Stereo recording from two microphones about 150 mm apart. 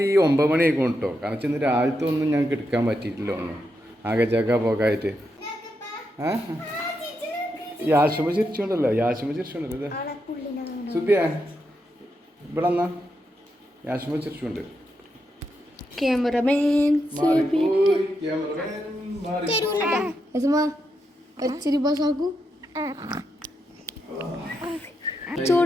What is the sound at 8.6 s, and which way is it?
A man's voice, 15° right (ahead or behind).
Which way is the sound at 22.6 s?
20° right (ahead or behind).